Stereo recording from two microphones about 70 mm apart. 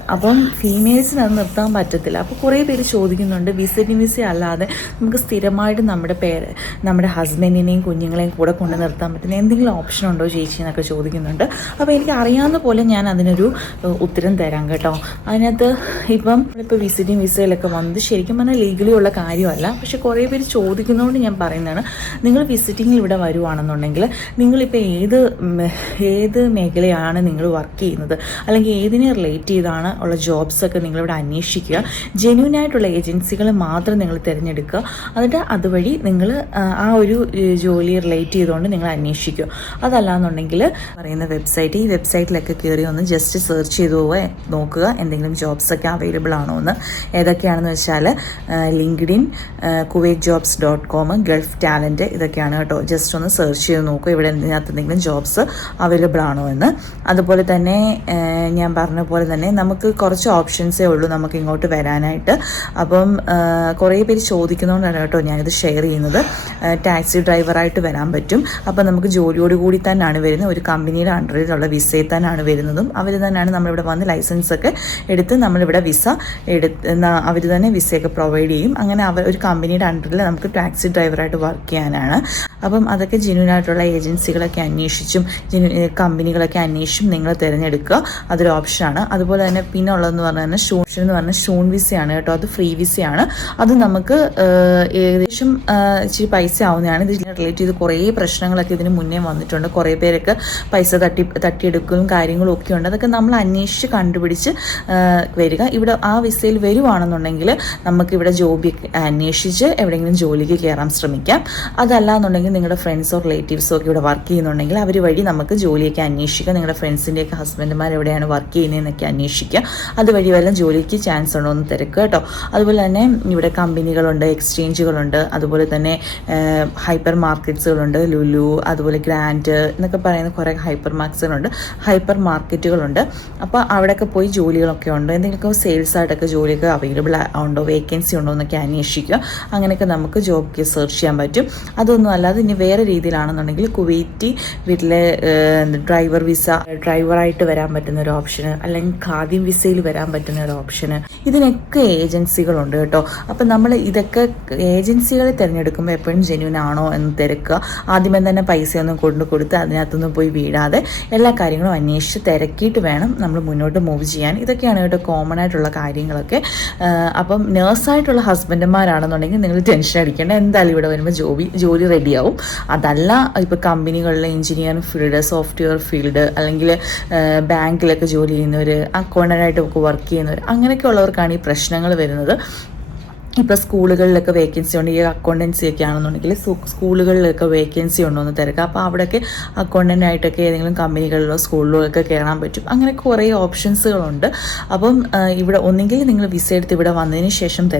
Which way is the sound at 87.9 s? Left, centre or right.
Left.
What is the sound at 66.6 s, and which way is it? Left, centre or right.
A woman's voice, left.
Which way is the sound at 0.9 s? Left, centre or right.
Left.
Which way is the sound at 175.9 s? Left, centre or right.
Left.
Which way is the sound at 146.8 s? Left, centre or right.
Left.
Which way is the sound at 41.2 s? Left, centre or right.
Left.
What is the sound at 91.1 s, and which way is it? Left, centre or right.
A woman's voice, left.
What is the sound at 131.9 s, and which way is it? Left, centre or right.
A woman's voice, left.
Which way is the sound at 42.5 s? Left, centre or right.
Left.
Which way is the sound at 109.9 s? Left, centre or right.
Left.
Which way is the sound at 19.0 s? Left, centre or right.
Centre.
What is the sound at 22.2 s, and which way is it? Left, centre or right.
A woman's voice, left.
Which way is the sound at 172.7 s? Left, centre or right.
Left.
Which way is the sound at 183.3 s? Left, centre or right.
Left.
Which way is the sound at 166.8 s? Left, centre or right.
Left.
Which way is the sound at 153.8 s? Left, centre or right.
Left.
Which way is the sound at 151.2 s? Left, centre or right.
Left.